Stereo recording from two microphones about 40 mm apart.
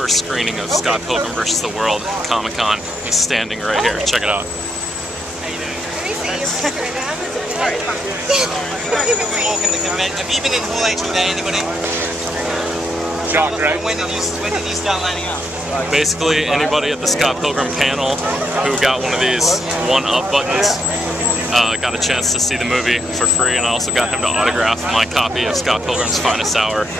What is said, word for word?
First screening of Scott Pilgrim versus the World Comic Con. He's standing right here. Check it out. How you doing? Let me see your picture of them. We're walking the convention. Have you been in Hall H all day? Anybody? Shocked, right? When did you when did you start lining up? Basically, anybody at the Scott Pilgrim panel who got one of these one-up buttons uh, got a chance to see the movie for free, and I also got him to autograph my copy of Scott Pilgrim's Finest Hour.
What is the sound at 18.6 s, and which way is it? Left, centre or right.
Speech, centre.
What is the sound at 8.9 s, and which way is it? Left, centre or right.
Speech, centre.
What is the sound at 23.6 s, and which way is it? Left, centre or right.
Speech, centre.